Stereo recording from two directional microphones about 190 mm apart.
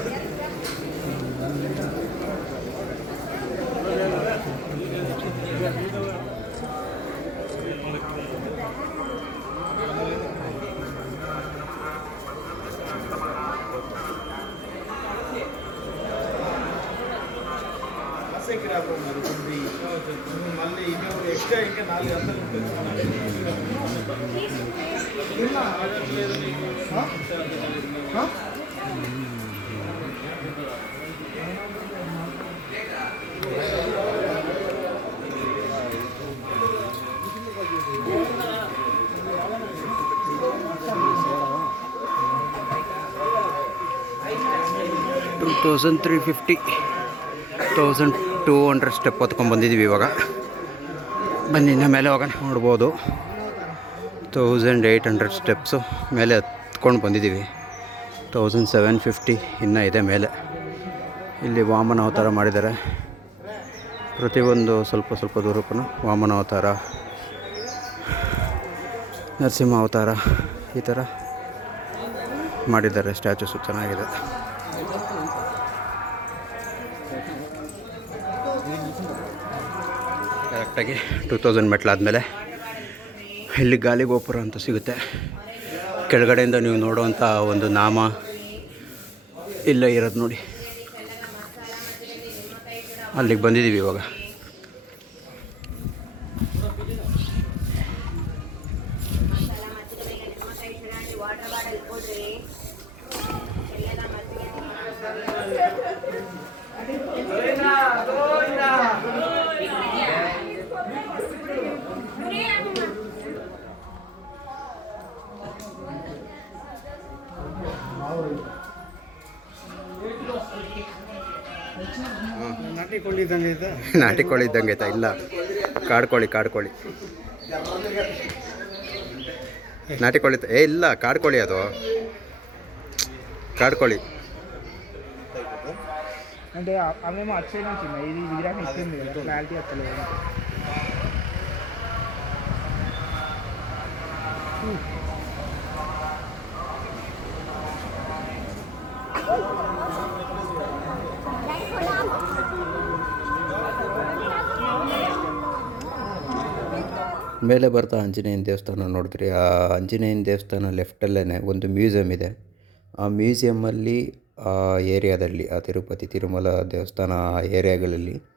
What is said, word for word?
మళ్ళీ ఇది ఎక్స్ట్రా ఇంకా నాలుగు గంటలు ఉంటుంది. Two thousand three fifty thousand two hundred step ಹೊತ್ಕೊಂಡು ಬಂದಿದ್ದೀವಿ. ಇವಾಗ ಬನ್ನಿ ನಮ್ಮ ಮೇಲೆ ಹೋಗೋಣ. ನೋಡ್ಬೋದು ತೌಸಂಡ್ ಏಯ್ಟ್ ಹಂಡ್ರೆಡ್ ಸ್ಟೆಪ್ಸು ಮೇಲೆ ಹತ್ಕೊಂಡು ಬಂದಿದ್ದೀವಿ. ತೌಸಂಡ್ ಸೆವೆನ್ ಫಿಫ್ಟಿ ಇನ್ನೂ ಇದೆ ಮೇಲೆ. ಇಲ್ಲಿ ವಾಮನ ಅವತಾರ ಮಾಡಿದ್ದಾರೆ. ಪ್ರತಿಯೊಂದು ಸ್ವಲ್ಪ ಸ್ವಲ್ಪ ದೂರಕ್ಕೂ ವಾಮನ ಅವತಾರ, ನರಸಿಂಹ ಅವತಾರ ಈ ಥರ ಮಾಡಿದ್ದಾರೆ. ಸ್ಟ್ಯಾಚುಸು ಚೆನ್ನಾಗಿದೆ. ಕರೆಕ್ಟಾಗಿ ಟೂ ತೌಸಂಡ್ ಮೆಟ್ಲಾದಮೇಲೆ ಇಲ್ಲಿ ಗಾಲಿ ಗೋಪುರ ಅಂತ ಸಿಗುತ್ತೆ. ಕೆಳಗಡೆಯಿಂದ ನೀವು ನೋಡುವಂಥ ಒಂದು ನಾಮ ಇಲ್ಲೇ ಇರೋದು ನೋಡಿ. ಅಲ್ಲಿಗೆ ಬಂದಿದ್ದೀವಿ ಇವಾಗ. ನಾಟಿ ಕೋಳಿ ಇದ್ದಂಗೆ ಆಯ್ತಾ? ಇಲ್ಲ, ಕಾಡ್ಕೋಳಿ ಕಾಡ್ಕೋಳಿ ನಾಟಿ ಕೋಳಿ ಏ ಇಲ್ಲ, ಕಾಡ್ಕೋಳಿ ಅದು కాడుకోళి అంటే అవేమో అచ్చే నుంచి ఇది విగ్రహం ఇస్తుంది కదా క్వాలిటీ అత్తలేదు ಮೇಲೆ ಬರ್ತಾ ಆಂಜನೇಯನ ದೇವಸ್ಥಾನ ನೋಡಿದ್ರಿ. ಆ ಆಂಜನೇಯನ ದೇವಸ್ಥಾನ ಲೆಫ್ಟಲ್ಲೇ ಒಂದು ಮ್ಯೂಸಿಯಮ್ ಇದೆ. ಆ ಮ್ಯೂಸಿಯಮ್ಮಲ್ಲಿ ಆ ಏರಿಯಾದಲ್ಲಿ ಆ ತಿರುಪತಿ ತಿರುಮಲ ದೇವಸ್ಥಾನ ಆ ಏರಿಯಾಗಳಲ್ಲಿ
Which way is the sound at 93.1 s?
5° right (ahead or behind).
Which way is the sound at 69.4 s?
15° right (ahead or behind).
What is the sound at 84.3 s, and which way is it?
A man's voice, centre (ahead or behind).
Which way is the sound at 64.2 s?
10° right (ahead or behind).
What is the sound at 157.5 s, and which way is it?
Speech, 35° right (ahead or behind).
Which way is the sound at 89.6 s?
Centre (ahead or behind).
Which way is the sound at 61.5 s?
20° right (ahead or behind).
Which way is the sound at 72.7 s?
10° right (ahead or behind).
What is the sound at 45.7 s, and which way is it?
Speech, 10° left (ahead or behind).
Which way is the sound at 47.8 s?
5° left (ahead or behind).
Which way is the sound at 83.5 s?
Centre (ahead or behind).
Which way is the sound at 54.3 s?
5° right (ahead or behind).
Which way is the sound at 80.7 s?
Centre (ahead or behind).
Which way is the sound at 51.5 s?
Centre (ahead or behind).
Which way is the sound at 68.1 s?
15° right (ahead or behind).